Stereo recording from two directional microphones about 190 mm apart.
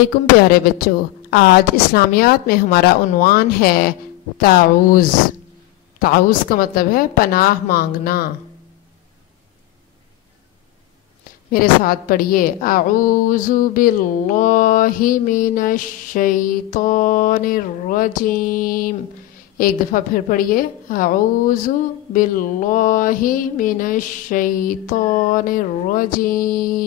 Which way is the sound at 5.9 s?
50° left (ahead or behind).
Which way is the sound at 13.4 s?
45° left (ahead or behind).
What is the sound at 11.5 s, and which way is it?
A woman's voice, 50° left (ahead or behind).